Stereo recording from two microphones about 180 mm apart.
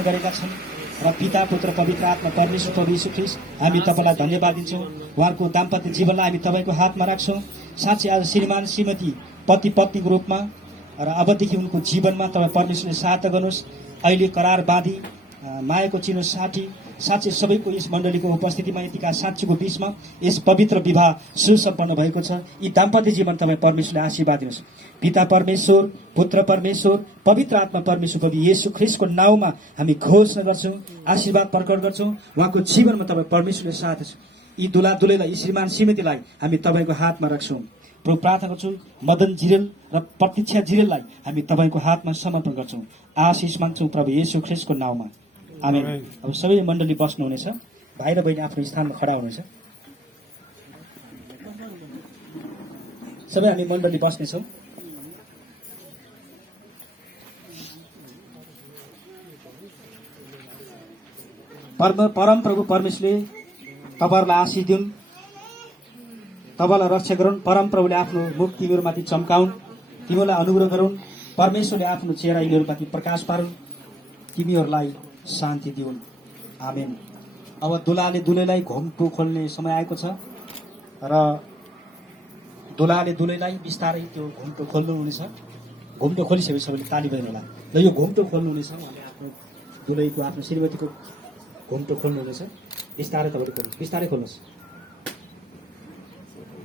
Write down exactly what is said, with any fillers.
गरेका छन् र पिता पुत्र पवित्र आत्मा परमेश्वर प्रभु यीशु ख्रीष्ट हामी तपाईलाई धन्यवाद दिन्छौँ। उहाँको दाम्पत्य जीवनलाई हामी तपाईको हातमा राख्छौँ। साँच्चै आज श्रीमान श्रीमती पति पत्नीको रूपमा र अबदेखि उनको जीवनमा तपाईँ परमेश्वरले सहायता गर्नुहोस्। अहिले करार बाँधी मायाको चिनो साठी साँच्चै सबैको यस मण्डलीको उपस्थितिमा यतिका साँच्चीको बीचमा यस पवित्र विवाह सुसम्पन्न भएको छ। यी दाम्पत्य जीवन तपाईँ परमेश्वरले आशीर्वाद दिनुहोस्। पिता परमेश्वर, पुत्र परमेश्वर, पवित्र आत्मा परमेश्वर प्रभु येशू ख्रीष्टको नाउँमा हामी घोषणा गर्छौँ, आशीर्वाद प्रकट गर्छौँ। उहाँको जीवनमा तपाईँ परमेश्वरले साथ छ। यी दुला दुलैलाई, यी श्रीमान श्रीमतीलाई हामी तपाईँको हातमा राख्छौँ। प्रभु प्रार्थना गर्छु मदन जिरेल र प्रतीक्षा जिरेललाई हामी तपाईँको हातमा समर्पण गर्छौँ। आशीष माग्छौँ प्रभु येशू ख्रीष्टको नाउँमा, आमेन। अब सबै मण्डली बस्नुहुनेछ, भाइ र बहिनी आफ्नो स्थानमा खडा हुनेछ। सबै हामी मण्डली बस्नेछौँ। परम परम प्रभु परमेश्वरले तपाईँहरूलाई आशीष दिउन्, तपाईँलाई रक्षा गरून्। परम प्रभुले आफ्नो मुख तिमीहरूमाथि चम्काउन्, तिमीहरूलाई अनुग्रह गरून्। परमेश्वरले आफ्नो चेहरा यिनीहरूमाथि प्रकाश पारुन्, तिमीहरूलाई शान्ति दिउन्, आमेन। अब दुलाले दुलैलाई घोम्टो खोल्ने समय आएको छ र दुलाले दुलैलाई बिस्तारै त्यो घोम्टो खोल्नु हुनेछ। घोम्टो खोलिसकेपछि सबैले ताली बजाउनु होला। ल यो घोम्टो खोल्नु हुनेछ, उहाँले आफ्नो दुलैको आफ्नो श्रीमतीको घोम्टो खोल्नु हुनेछ। बिस्तारै तपाईँले खोल्नुहोस्, बिस्तारै खोल्नुहोस्।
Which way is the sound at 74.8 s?
75° left (ahead or behind).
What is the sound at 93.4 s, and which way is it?
Speech, 20° left (ahead or behind).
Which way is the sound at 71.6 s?
60° left (ahead or behind).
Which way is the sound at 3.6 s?
45° right (ahead or behind).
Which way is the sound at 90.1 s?
65° right (ahead or behind).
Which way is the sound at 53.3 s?
45° right (ahead or behind).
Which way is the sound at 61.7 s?
15° left (ahead or behind).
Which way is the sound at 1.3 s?
40° right (ahead or behind).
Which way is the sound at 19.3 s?
40° right (ahead or behind).